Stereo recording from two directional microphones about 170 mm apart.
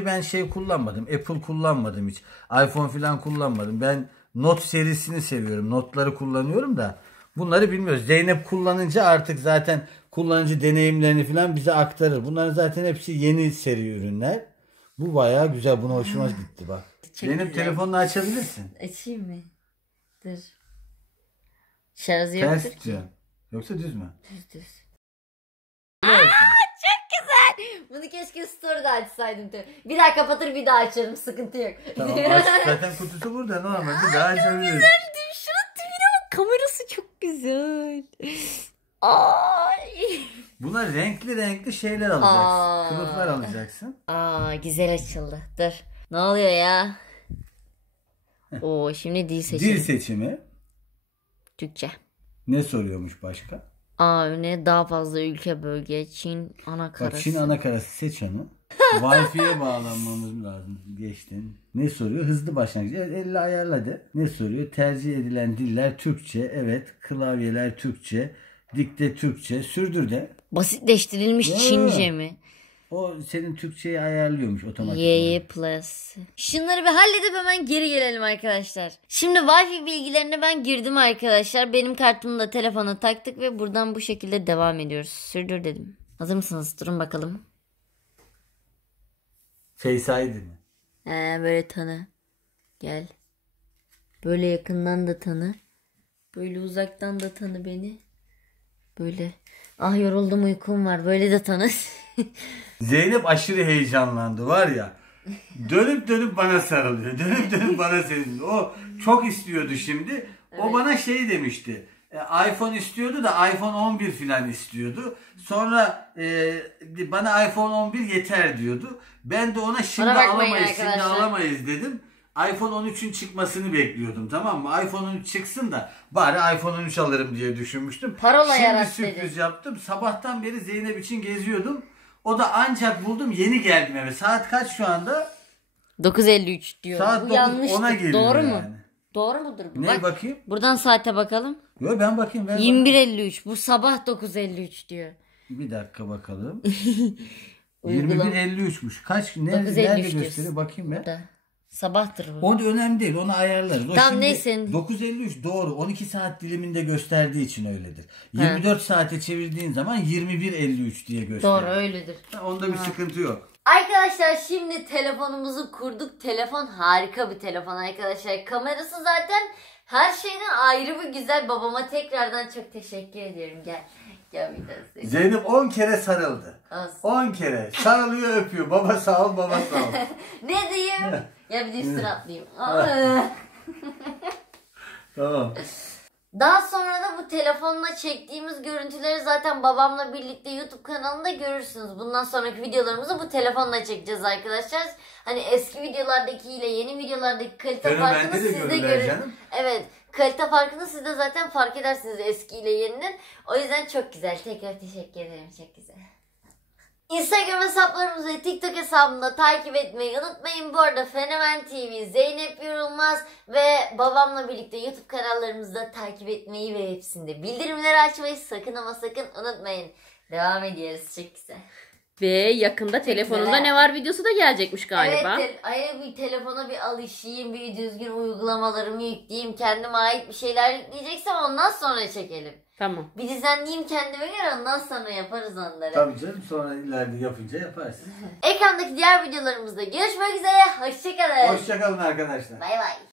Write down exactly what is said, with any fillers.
Ben şey kullanmadım. Apple kullanmadım hiç. iPhone falan kullanmadım. Ben Note serisini seviyorum. Note'ları kullanıyorum da bunları bilmiyoruz. Zeynep kullanınca artık zaten kullanıcı deneyimlerini falan bize aktarır. Bunların zaten hepsi yeni seri ürünler. Bu bayağı güzel. Buna hoşuma gitti bak. Çok Zeynep güzel. Telefonunu açabilirsin. Açayım mı? Dur. Şarjı yoktur ki. Yoksa düz mü? Düz düz. Aa, çok güzel. Bunu keşke story'da açsaydım. Bir daha kapatır bir daha açarım. Sıkıntı yok. Tamam aç. Zaten kutusu burada normal. Bir daha açabiliriz. Güzeldi. Şunun tipine bak. Kamerası çok güzel. Ay. Buna renkli renkli şeyler alacaksın. Aa. Kılıflar alacaksın. Aa, güzel açıldı. Dur. Ne oluyor ya? Oo, şimdi dil seçimi. Dil seçimi. Türkçe. Ne soruyormuş başka? Aa, ne daha fazla ülke, bölge, Çin anakarası. Bak Çin anakarası seç onu. Wi-Fi'ye bağlanmamız lazım. Geçtin. Ne soruyor? Hızlı başlangıç. Evet, elle ayarladı. Ne soruyor? Tercih edilen diller Türkçe. Evet. Klavyeler Türkçe. Dikte Türkçe. Sürdür de. Basitleştirilmiş ya. Çince mi? O senin Türkçeyi ayarlıyormuş otomatik. Y plus. Şunları bir halledip hemen geri gelelim arkadaşlar. Şimdi Wi-Fi bilgilerine ben girdim arkadaşlar. Benim kartımı da telefona taktık ve buradan bu şekilde devam ediyoruz. Sürdür dedim. Hazır mısınız? Durun bakalım. Face I D mi? He, böyle tanı. Gel. Böyle yakından da tanı. Böyle uzaktan da tanı beni. Böyle. Ah, yoruldum, uykum var. Böyle de tanı. Zeynep aşırı heyecanlandı var ya. Dönüp dönüp bana sarılıyor. Dönüp dönüp bana sarılıyor. O çok istiyordu şimdi. Evet. O bana şey demişti. iPhone istiyordu da iPhone on bir falan istiyordu. Sonra e, bana iPhone on bir yeter diyordu. Ben de ona şimdi alamayız, şimdi alamayız dedim. iPhone on üçün çıkmasını bekliyordum, tamam mı? iPhone on üç çıksın da bari iPhone on üç alırım diye düşünmüştüm. Parola şimdi sürpriz dedi. Yaptım. Sabahtan beri Zeynep için geziyordum. O da ancak buldum, yeni geldim eve. Saat kaç şu anda? dokuz elli üç diyor. Saat bu yanlış. Doğru yani. Mu? Doğru mudur bu? Ne bak, bakayım? Buradan saate bakalım. Yok ben bakayım. Ben yirmi bir elli üç. Bu sabah dokuz elli üç diyor. Bir dakika bakalım. yirmi bir elli üçmüş. Kaç? Nerede, nerede gösteriyor? Bakayım ben. Burada. Sabahtır bu. O da önemli değil. Onu ayarlarız. O tamam neyse. dokuz elli üç doğru. on iki saat diliminde gösterdiği için öyledir. yirmi dört ha. saate çevirdiğin zaman yirmi bir elli üç diye gösteriyor. Doğru öyledir. Onda ha. bir sıkıntı yok. Arkadaşlar şimdi telefonumuzu kurduk. Telefon harika bir telefon arkadaşlar. Kamerası zaten her şeyden ayrı bir güzel. Babama tekrardan çok teşekkür ediyorum. Gel. Gel bir Zeynep on kere sarıldı. on kere. Sarılıyor, öpüyor. Baba sağ ol, baba sağ ol. Ne diyeyim? Ya bir de üstüne atlayayım. Tamam. Daha sonra da bu telefonla çektiğimiz görüntüleri zaten babamla birlikte YouTube kanalında görürsünüz. Bundan sonraki videolarımızı bu telefonla çekeceğiz arkadaşlar. Hani eski videolardaki ile yeni videolardaki kalite farkını siz de görün. Evet. Kalite farkını siz de zaten fark edersiniz eski ile yeninin. O yüzden çok güzel. Tekrar teşekkür ederim. Çok güzel. Instagram hesaplarımızı ve TikTok hesabımda takip etmeyi unutmayın. Bu arada Fenomen T V, Zeynep Yorulmaz ve babamla birlikte YouTube kanallarımızda takip etmeyi ve hepsinde bildirimleri açmayı sakın ama sakın unutmayın. Devam ediyoruz. Çok güzel. Ve yakında telefonunda ne var videosu da gelecekmiş galiba. Evet, te bir telefona bir alışayım, bir düzgün uygulamalarımı yükleyeyim, kendime ait bir şeyler yükleyeceksem ondan sonra çekelim. Tamam. Bir düzenleyeyim kendime göre, ondan sonra yaparız onları. Tabii canım, sonra ileride yapınca yaparsın. Ekrandaki diğer videolarımızda görüşmek üzere, hoşçakalın. Hoşçakalın arkadaşlar. Bay bay.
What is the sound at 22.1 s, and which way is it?
Speech, 50° left (ahead or behind).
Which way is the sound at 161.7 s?
30° left (ahead or behind).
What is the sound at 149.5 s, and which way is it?
Speech, 70° left (ahead or behind).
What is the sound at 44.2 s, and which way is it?
Speech, 50° left (ahead or behind).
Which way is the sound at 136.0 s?
65° left (ahead or behind).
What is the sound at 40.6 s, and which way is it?
Speech, 10° left (ahead or behind).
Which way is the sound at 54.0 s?
70° left (ahead or behind).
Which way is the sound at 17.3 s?
Centre (ahead or behind).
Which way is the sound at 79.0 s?
25° left (ahead or behind).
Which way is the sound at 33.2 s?
15° right (ahead or behind).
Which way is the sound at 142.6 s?
45° left (ahead or behind).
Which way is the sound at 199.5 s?
Centre (ahead or behind).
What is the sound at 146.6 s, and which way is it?
Speech, 70° left (ahead or behind).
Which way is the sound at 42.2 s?
75° left (ahead or behind).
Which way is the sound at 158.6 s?
35° left (ahead or behind).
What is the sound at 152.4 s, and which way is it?
Speech, 55° left (ahead or behind).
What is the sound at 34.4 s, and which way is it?
Speech, 65° left (ahead or behind).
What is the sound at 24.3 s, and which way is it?
Speech, 50° left (ahead or behind).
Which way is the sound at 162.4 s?
Centre (ahead or behind).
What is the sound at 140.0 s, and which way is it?
Speech, 25° left (ahead or behind).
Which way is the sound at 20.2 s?
50° left (ahead or behind).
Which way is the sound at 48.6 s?
60° left (ahead or behind).